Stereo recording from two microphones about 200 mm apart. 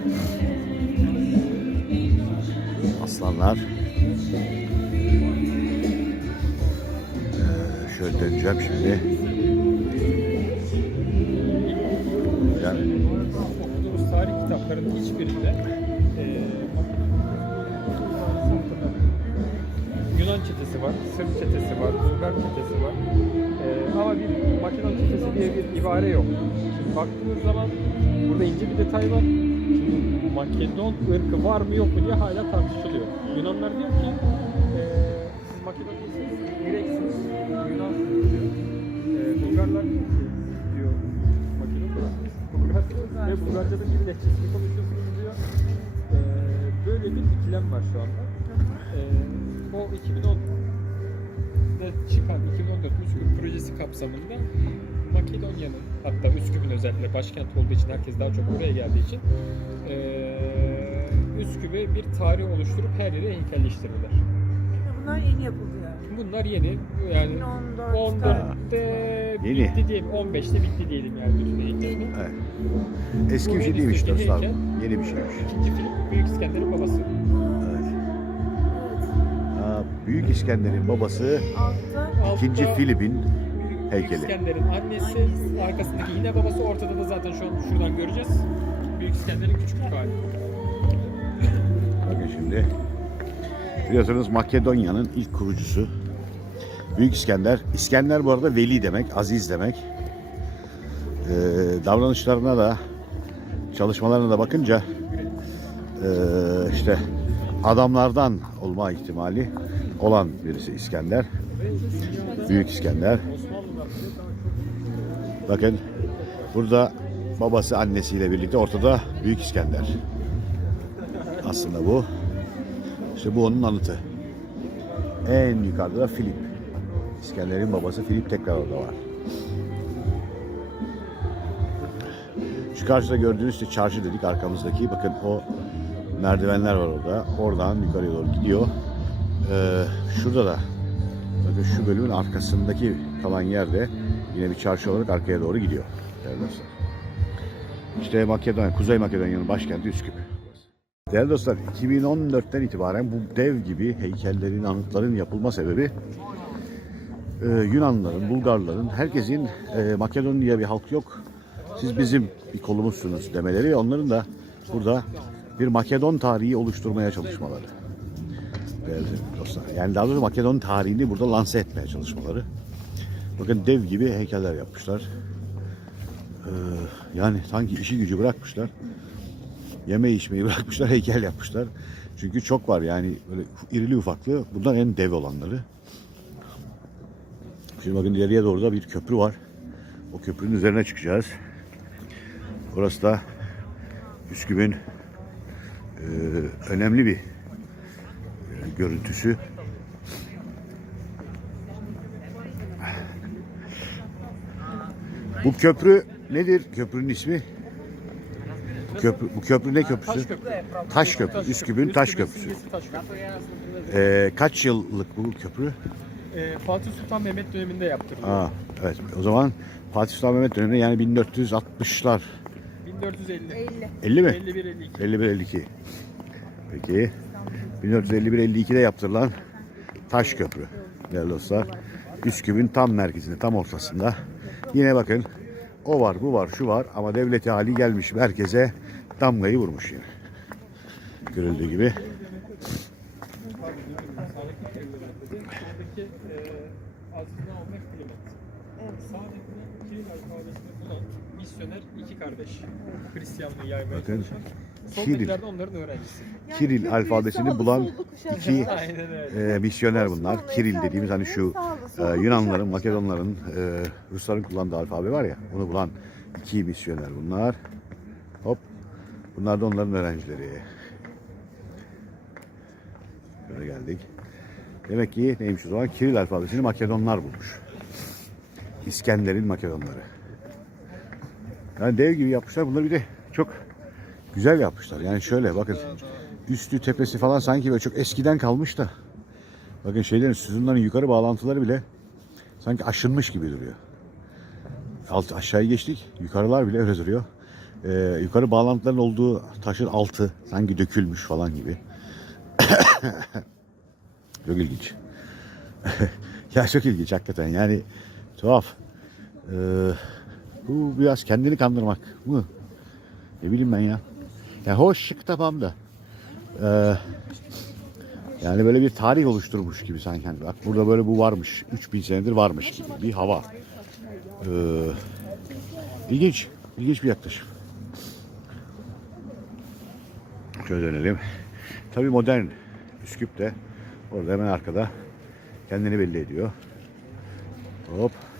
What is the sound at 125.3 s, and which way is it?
Speech, 15° right (ahead or behind).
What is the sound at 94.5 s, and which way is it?
A man's voice, 20° right (ahead or behind).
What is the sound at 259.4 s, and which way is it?
Speech, 20° left (ahead or behind).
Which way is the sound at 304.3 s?
20° right (ahead or behind).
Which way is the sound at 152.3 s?
10° right (ahead or behind).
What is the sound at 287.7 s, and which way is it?
Speech, 15° right (ahead or behind).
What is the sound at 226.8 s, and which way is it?
Speech, 15° left (ahead or behind).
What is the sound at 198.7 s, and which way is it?
Speech, 10° left (ahead or behind).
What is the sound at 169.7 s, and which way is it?
Speech, 15° right (ahead or behind).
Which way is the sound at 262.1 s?
10° left (ahead or behind).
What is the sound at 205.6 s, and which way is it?
Speech, 15° left (ahead or behind).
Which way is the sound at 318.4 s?
25° right (ahead or behind).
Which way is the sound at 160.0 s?
25° right (ahead or behind).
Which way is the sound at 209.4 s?
15° left (ahead or behind).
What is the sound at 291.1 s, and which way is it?
Speech, 30° right (ahead or behind).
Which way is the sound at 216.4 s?
40° left (ahead or behind).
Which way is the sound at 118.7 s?
40° right (ahead or behind).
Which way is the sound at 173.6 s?
35° right (ahead or behind).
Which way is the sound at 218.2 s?
15° left (ahead or behind).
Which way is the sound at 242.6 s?
20° left (ahead or behind).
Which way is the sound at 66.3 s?
45° left (ahead or behind).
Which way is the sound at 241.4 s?
25° left (ahead or behind).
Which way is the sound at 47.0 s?
10° left (ahead or behind).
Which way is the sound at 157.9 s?
25° right (ahead or behind).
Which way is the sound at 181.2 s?
20° right (ahead or behind).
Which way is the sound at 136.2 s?
20° right (ahead or behind).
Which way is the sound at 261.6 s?
20° left (ahead or behind).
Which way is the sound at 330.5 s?
5° right (ahead or behind).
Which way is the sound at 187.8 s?
20° right (ahead or behind).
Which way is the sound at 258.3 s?
20° left (ahead or behind).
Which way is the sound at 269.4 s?
10° left (ahead or behind).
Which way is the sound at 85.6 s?
50° left (ahead or behind).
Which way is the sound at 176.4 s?
20° right (ahead or behind).